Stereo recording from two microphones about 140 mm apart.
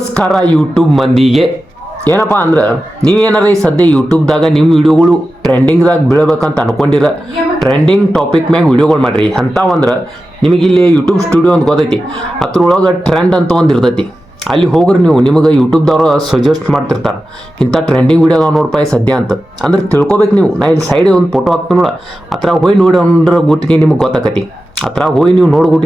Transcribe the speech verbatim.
ನಮಸ್ಕಾರ ಯೂಟ್ಯೂಬ್ ಮಂದಿಗೆ ಏನಪ್ಪ ಅಂದ್ರೆ ನೀವೇನಾರ ಈ ಸದ್ಯ ಯೂಟ್ಯೂಬ್ದಾಗ ನಿಮ್ಮ ವಿಡಿಯೋಗಳು ಟ್ರೆಂಡಿಂಗ್ದಾಗ ಬೀಳಬೇಕಂತ ಅನ್ಕೊಂಡಿರ ಟ್ರೆಂಡಿಂಗ್ ಟಾಪಿಕ್ ಮ್ಯಾಗ ವಿಡಿಯೋಗಳು ಮಾಡಿರಿ ಅಂತಾವಂದ್ರೆ ನಿಮಗೆ ಇಲ್ಲಿ ಯೂಟ್ಯೂಬ್ ಸ್ಟುಡಿಯೋ ಅಂತ ಗೊತ್ತೈತಿ ಅದ್ರೊಳಗೆ ಟ್ರೆಂಡ್ ಅಂತ ಒಂದು ಇರ್ತೈತಿ ಅಲ್ಲಿ ಹೋಗ್ರಿ ನೀವು ನಿಮಗೆ ಯೂಟ್ಯೂಬ್ದವ್ರು ಸಜೆಸ್ಟ್ ಮಾಡ್ತಿರ್ತಾರೆ ಇಂಥ ಟ್ರೆಂಡಿಂಗ್ ವಿಡಿಯೋದವ ನೋಡ್ಪಾಯಿ ಸದ್ಯ ಅಂತ ಅಂದ್ರೆ ತಿಳ್ಕೊಬೇಕು ನೀವು ನಾ ಇಲ್ಲಿ ಸೈಡ್ ಒಂದು ಫೋಟೋ ಹಾಕ್ತೀನಿ ನೋಡ ಅತ್ರ ಹೋಗಿ ನೋಡಿ ಅಂದ್ರೆ ಗುಟ್ಟಿಗೆ ನಿಮಗೆ ಗೊತ್ತಾಕತಿ ಅತ್ರ ಹೋಗಿ ನೀವು ನೋಡ್ಬಿಟ್ಟು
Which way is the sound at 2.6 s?
5° left (ahead or behind).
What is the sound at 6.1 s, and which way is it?
Speech, centre (ahead or behind).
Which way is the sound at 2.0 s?
20° left (ahead or behind).